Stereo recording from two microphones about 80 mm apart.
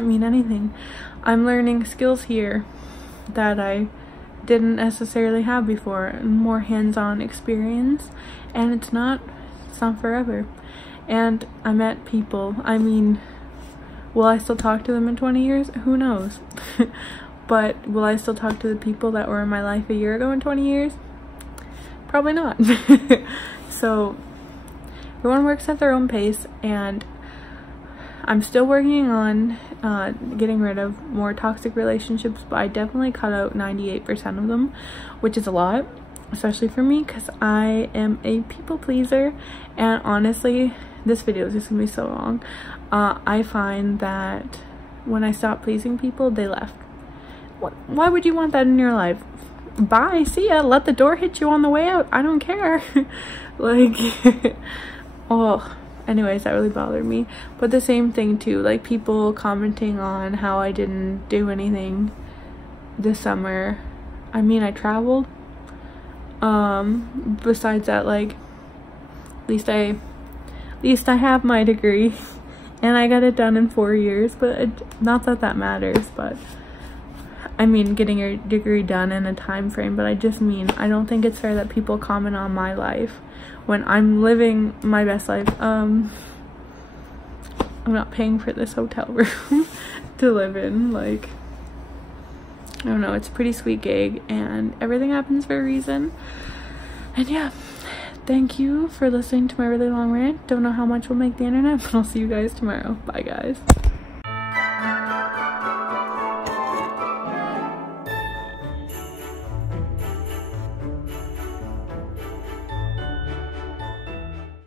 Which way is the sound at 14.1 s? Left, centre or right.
Centre.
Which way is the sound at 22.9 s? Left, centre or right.
Left.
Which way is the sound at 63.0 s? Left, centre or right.
Centre.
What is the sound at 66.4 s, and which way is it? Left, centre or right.
A woman's voice, centre.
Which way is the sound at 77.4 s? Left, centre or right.
Left.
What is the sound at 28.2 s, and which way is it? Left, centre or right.
Speech, centre.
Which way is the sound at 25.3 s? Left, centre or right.
Centre.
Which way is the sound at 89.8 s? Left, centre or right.
Centre.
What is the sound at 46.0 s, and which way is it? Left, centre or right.
A woman's voice, centre.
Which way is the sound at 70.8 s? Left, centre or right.
Left.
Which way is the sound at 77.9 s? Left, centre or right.
Centre.